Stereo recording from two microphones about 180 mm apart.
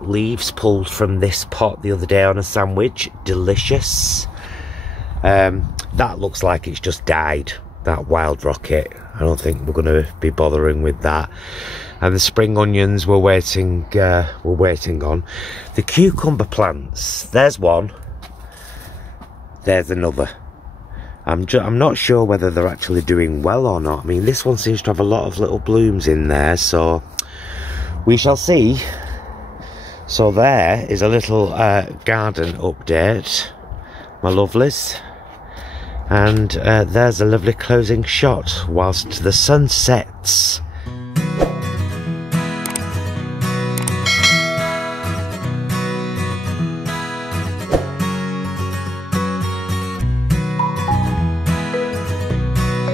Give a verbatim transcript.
leaves pulled from this pot the other day on a sandwich. Delicious. Um, that looks like it's just died, that wild rocket. I don't think we're going to be bothering with that. And the spring onions we're waiting, uh, we're waiting on. The cucumber plants, there's one, there's another. I'm, ju I'm not sure whether they're actually doing well or not. I mean, this one seems to have a lot of little blooms in there, so we shall see. So there is a little uh, garden update, my lovelies. And uh, there's a lovely closing shot whilst the sun sets.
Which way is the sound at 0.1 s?
Centre (ahead or behind).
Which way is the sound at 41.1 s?
Centre (ahead or behind).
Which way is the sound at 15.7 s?
10° left (ahead or behind).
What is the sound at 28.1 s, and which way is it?
Speech, 20° right (ahead or behind).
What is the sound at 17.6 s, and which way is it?
Speech, 10° right (ahead or behind).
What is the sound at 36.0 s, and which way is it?
Speech, 10° right (ahead or behind).